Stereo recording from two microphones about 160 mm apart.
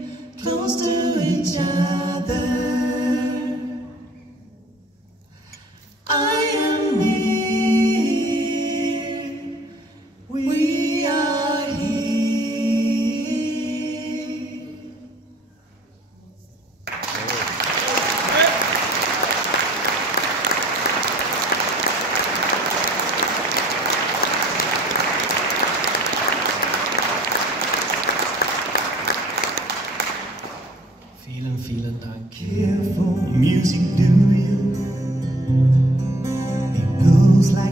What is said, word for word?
close to each other. I am near, we are here. Vielen, vielen Dank. Care for music, do you? It goes like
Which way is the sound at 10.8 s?
25° right (ahead or behind).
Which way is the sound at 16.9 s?
90° right.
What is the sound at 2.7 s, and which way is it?
Music, 25° right (ahead or behind).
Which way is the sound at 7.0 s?
25° right (ahead or behind).